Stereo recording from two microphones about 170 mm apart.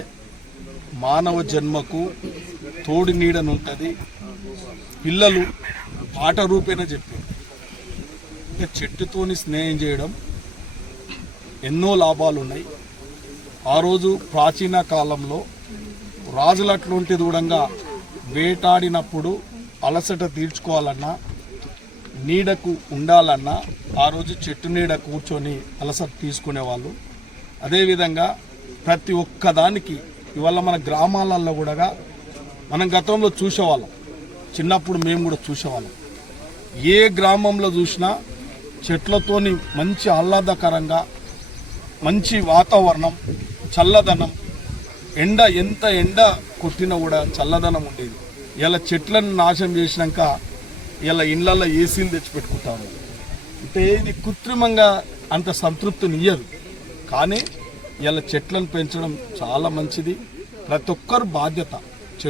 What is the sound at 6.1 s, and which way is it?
Speech, centre (ahead or behind).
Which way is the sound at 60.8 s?
Centre (ahead or behind).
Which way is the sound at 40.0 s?
30° left (ahead or behind).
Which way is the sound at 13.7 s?
Centre (ahead or behind).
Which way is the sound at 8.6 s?
Centre (ahead or behind).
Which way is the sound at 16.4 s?
5° left (ahead or behind).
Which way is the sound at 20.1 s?
5° left (ahead or behind).